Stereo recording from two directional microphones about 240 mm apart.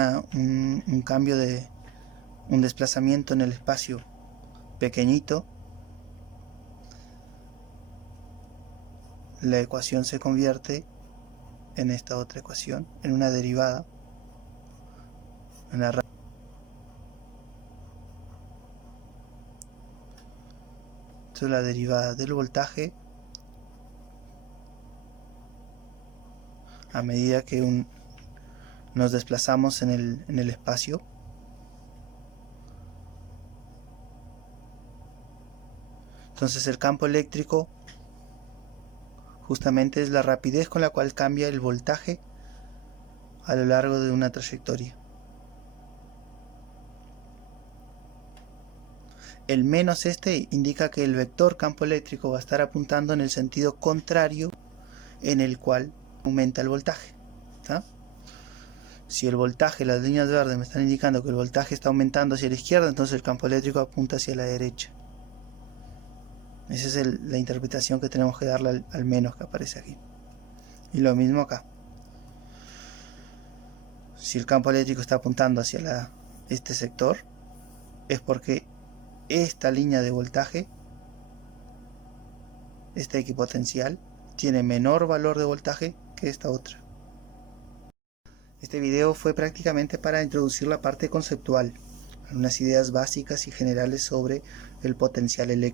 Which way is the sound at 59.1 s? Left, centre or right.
Right.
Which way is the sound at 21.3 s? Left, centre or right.
Right.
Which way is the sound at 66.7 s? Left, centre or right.
Right.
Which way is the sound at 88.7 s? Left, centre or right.
Right.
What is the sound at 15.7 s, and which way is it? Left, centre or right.
Speech, right.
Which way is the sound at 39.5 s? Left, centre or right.
Right.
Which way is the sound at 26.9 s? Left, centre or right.
Right.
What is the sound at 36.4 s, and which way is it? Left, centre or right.
Speech, right.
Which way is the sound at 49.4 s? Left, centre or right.
Right.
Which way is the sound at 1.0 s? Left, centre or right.
Right.